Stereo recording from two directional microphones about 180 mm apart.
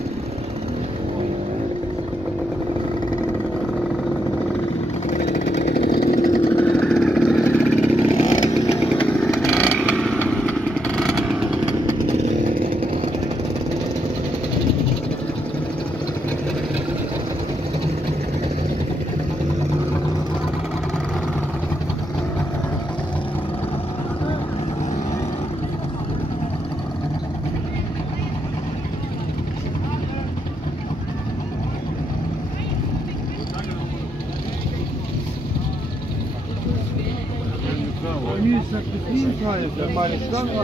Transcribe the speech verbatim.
Müssen wir das Teil, meine Stange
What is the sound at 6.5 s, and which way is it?
Vehicle, 5° left (ahead or behind).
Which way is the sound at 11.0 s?
Centre (ahead or behind).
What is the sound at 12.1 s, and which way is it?
Chainsaw, 35° right (ahead or behind).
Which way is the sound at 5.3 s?
70° left (ahead or behind).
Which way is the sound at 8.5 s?
20° left (ahead or behind).